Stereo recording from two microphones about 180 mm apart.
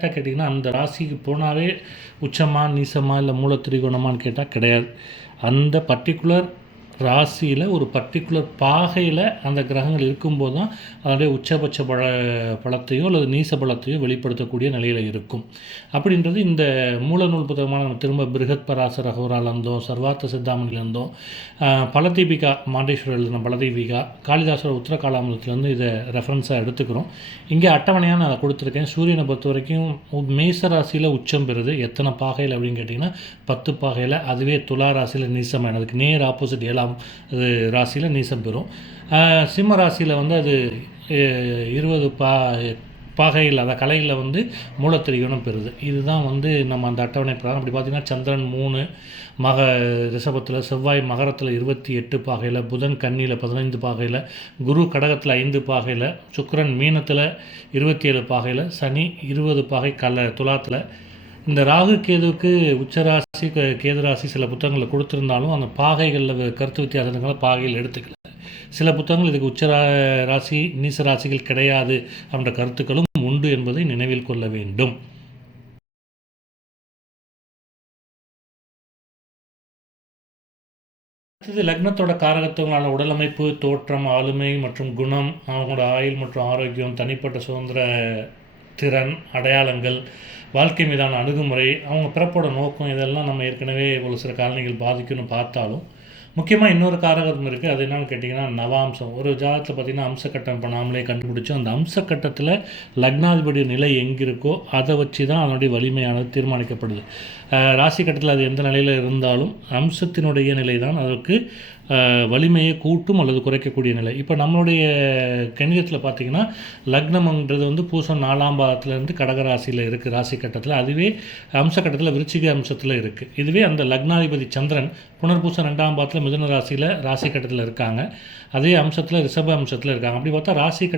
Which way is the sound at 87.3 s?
50° right (ahead or behind).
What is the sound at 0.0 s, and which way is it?
Speech, 45° right (ahead or behind).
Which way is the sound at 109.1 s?
50° right (ahead or behind).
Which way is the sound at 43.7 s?
35° right (ahead or behind).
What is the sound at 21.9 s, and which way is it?
Speech, 35° right (ahead or behind).